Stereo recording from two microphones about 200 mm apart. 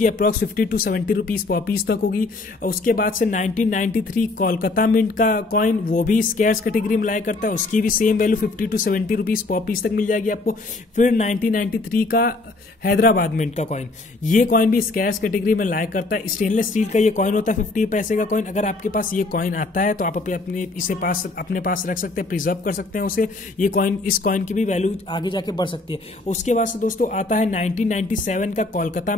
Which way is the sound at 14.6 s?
45° left (ahead or behind).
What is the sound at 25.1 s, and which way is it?
Speech, 20° left (ahead or behind).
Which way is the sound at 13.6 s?
35° left (ahead or behind).